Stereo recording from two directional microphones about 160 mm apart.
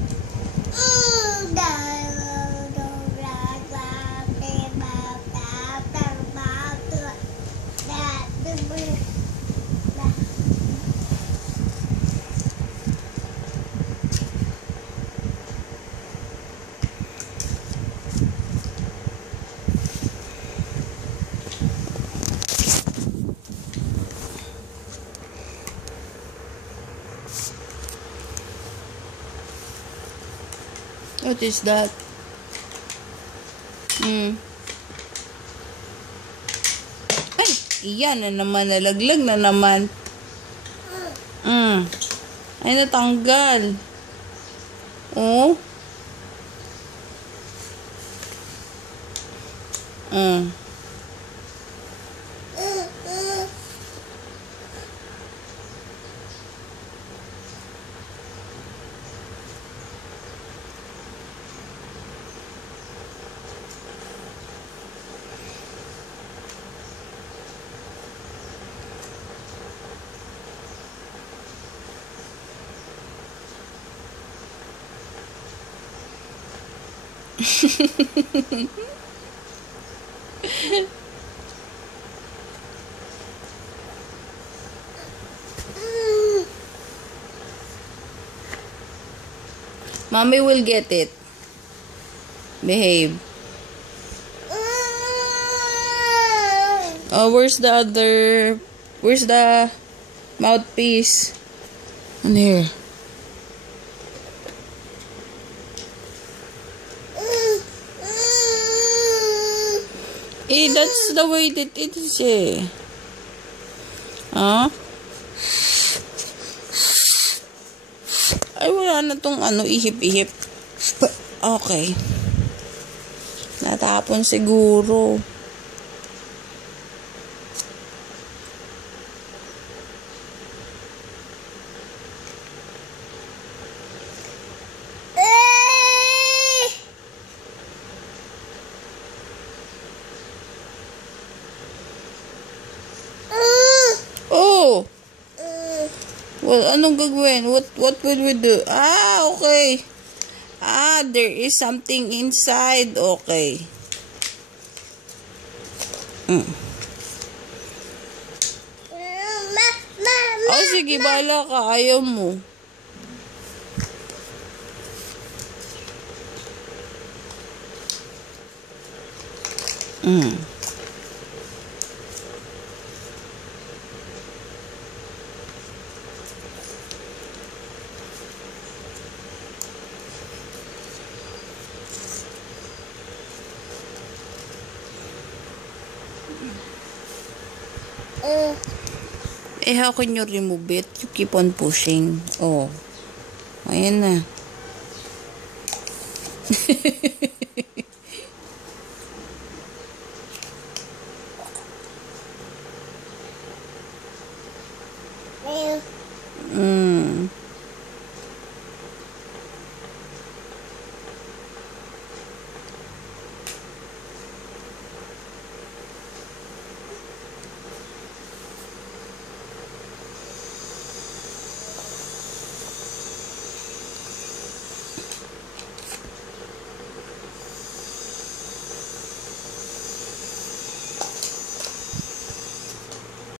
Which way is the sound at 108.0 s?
30° right (ahead or behind).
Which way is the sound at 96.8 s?
45° right (ahead or behind).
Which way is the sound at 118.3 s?
35° right (ahead or behind).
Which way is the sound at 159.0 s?
25° right (ahead or behind).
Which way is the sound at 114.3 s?
35° right (ahead or behind).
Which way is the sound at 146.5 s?
55° right (ahead or behind).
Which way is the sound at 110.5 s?
35° right (ahead or behind).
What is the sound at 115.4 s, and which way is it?
Owl, 35° right (ahead or behind).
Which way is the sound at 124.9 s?
30° right (ahead or behind).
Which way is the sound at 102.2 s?
45° right (ahead or behind).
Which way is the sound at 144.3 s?
50° right (ahead or behind).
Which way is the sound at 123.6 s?
40° right (ahead or behind).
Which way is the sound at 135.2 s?
25° right (ahead or behind).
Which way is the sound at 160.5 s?
55° right (ahead or behind).